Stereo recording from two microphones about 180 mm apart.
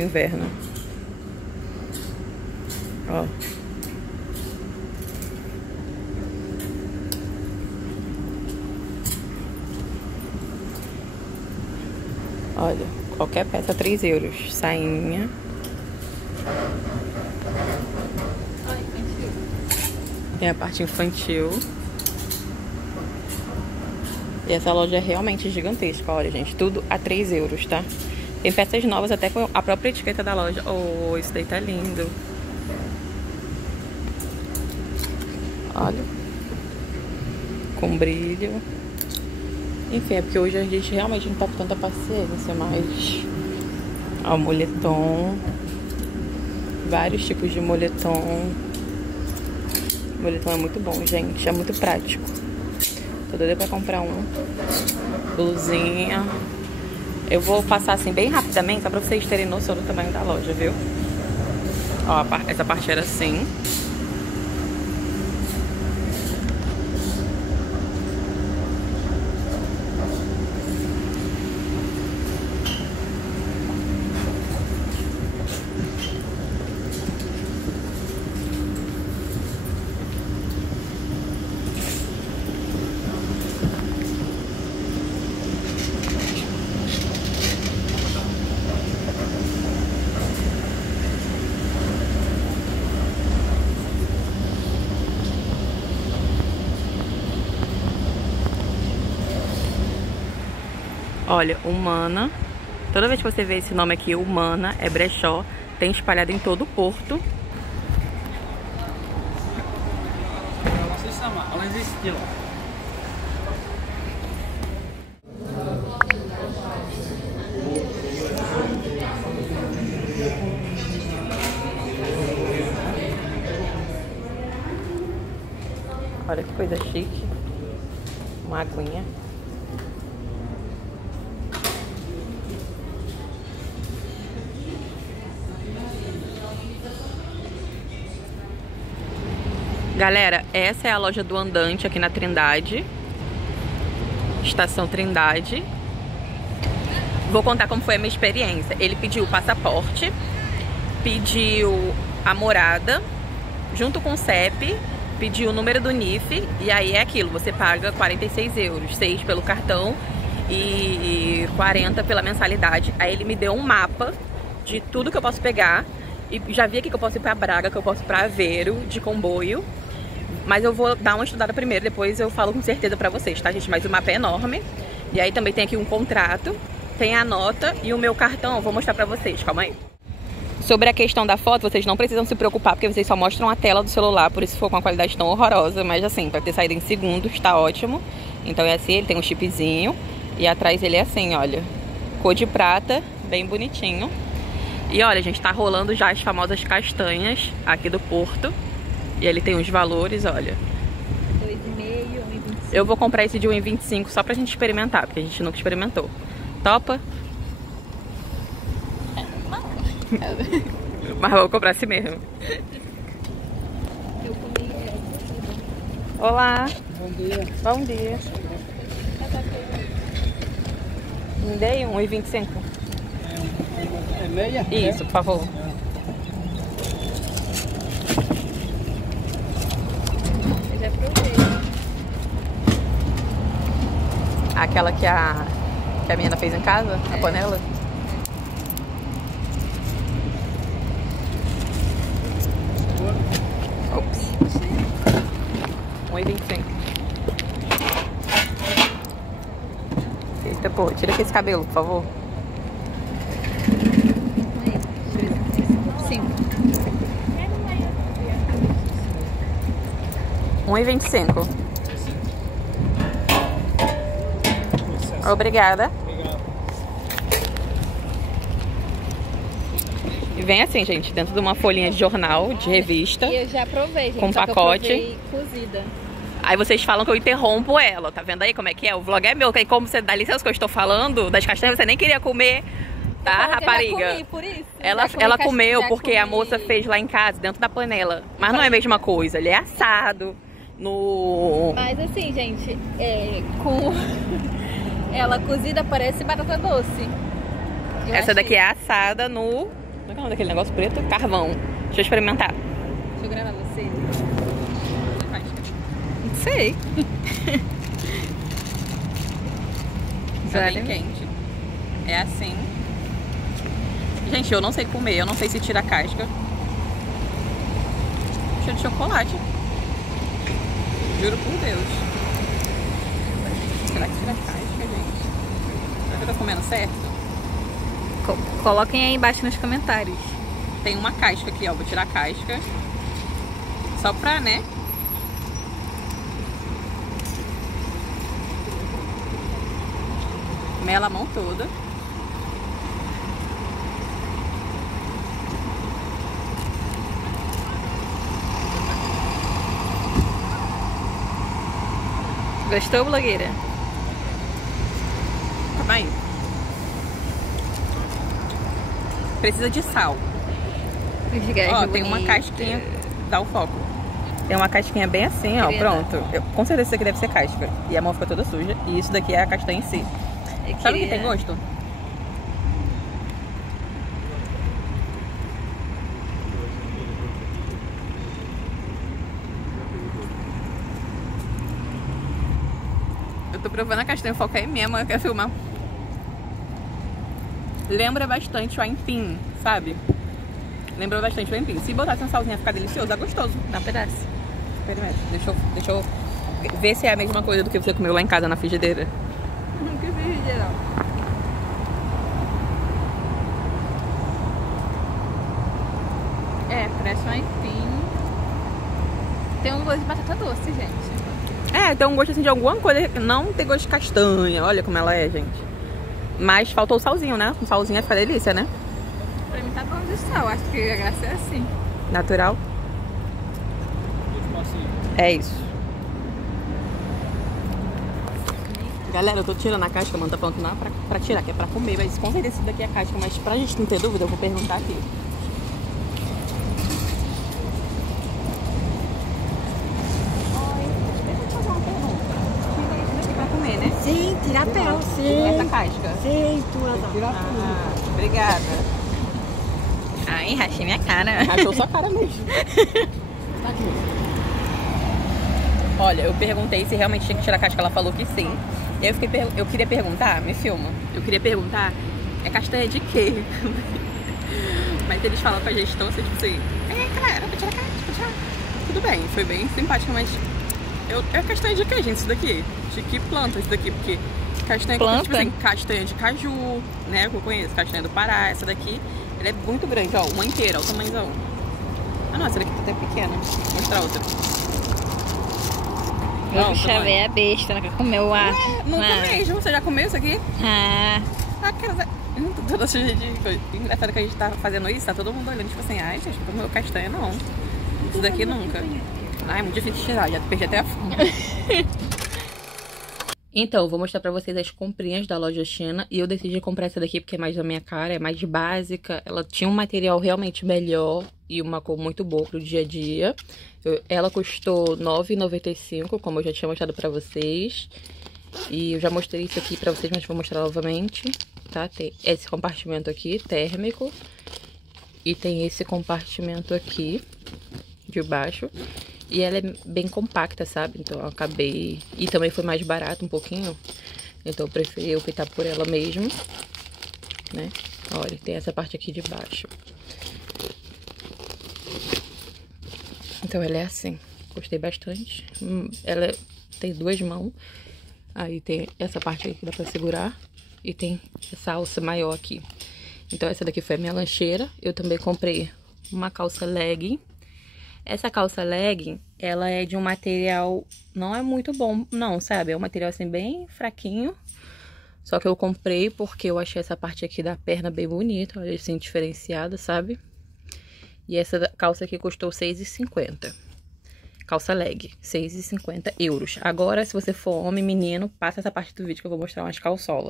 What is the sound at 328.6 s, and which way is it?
Speech, 10° left (ahead or behind).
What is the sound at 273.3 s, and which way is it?
A woman's voice, 35° right (ahead or behind).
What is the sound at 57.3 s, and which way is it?
Speech, 5° left (ahead or behind).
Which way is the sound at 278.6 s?
5° left (ahead or behind).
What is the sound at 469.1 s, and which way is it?
Speech, 10° left (ahead or behind).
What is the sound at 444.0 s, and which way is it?
Speech, 35° left (ahead or behind).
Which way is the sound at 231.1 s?
25° right (ahead or behind).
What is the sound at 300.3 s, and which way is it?
Speech, 10° right (ahead or behind).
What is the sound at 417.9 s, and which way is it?
Speech, 15° left (ahead or behind).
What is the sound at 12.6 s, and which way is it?
Speech, 10° left (ahead or behind).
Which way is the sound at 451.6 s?
25° right (ahead or behind).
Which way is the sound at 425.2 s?
5° left (ahead or behind).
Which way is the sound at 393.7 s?
5° left (ahead or behind).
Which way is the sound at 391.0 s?
10° left (ahead or behind).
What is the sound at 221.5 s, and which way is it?
Speech, 5° left (ahead or behind).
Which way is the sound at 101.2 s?
10° left (ahead or behind).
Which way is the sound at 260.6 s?
10° left (ahead or behind).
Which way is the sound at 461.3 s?
10° left (ahead or behind).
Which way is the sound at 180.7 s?
5° left (ahead or behind).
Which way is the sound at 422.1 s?
15° left (ahead or behind).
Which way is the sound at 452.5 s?
5° right (ahead or behind).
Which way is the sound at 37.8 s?
10° left (ahead or behind).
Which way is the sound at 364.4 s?
10° right (ahead or behind).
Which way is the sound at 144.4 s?
Centre (ahead or behind).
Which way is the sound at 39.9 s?
25° left (ahead or behind).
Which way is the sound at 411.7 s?
10° left (ahead or behind).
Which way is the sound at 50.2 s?
15° left (ahead or behind).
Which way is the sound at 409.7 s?
5° left (ahead or behind).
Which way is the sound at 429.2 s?
40° left (ahead or behind).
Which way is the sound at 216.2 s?
10° left (ahead or behind).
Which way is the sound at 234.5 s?
20° left (ahead or behind).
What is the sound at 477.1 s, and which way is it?
Speech, 10° left (ahead or behind).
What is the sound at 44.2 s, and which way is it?
Speech, 10° left (ahead or behind).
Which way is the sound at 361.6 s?
10° left (ahead or behind).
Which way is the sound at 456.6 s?
10° left (ahead or behind).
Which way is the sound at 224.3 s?
5° left (ahead or behind).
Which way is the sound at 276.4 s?
Centre (ahead or behind).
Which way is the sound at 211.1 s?
10° left (ahead or behind).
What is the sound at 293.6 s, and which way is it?
Speech, 5° right (ahead or behind).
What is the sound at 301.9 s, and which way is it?
Speech, 5° left (ahead or behind).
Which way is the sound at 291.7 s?
45° right (ahead or behind).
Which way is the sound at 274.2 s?
5° left (ahead or behind).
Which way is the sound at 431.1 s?
50° left (ahead or behind).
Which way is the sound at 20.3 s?
25° left (ahead or behind).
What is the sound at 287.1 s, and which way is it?
Speech, 5° right (ahead or behind).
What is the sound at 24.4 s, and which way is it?
Speech, 25° left (ahead or behind).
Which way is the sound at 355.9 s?
10° left (ahead or behind).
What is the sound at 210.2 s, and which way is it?
Speech, 5° right (ahead or behind).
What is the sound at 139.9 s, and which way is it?
Speech, 10° left (ahead or behind).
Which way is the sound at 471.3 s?
10° left (ahead or behind).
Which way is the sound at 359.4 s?
10° left (ahead or behind).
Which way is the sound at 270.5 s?
5° left (ahead or behind).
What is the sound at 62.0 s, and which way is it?
Speech, 5° left (ahead or behind).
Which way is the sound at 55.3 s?
5° left (ahead or behind).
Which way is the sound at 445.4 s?
Centre (ahead or behind).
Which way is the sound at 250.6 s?
15° left (ahead or behind).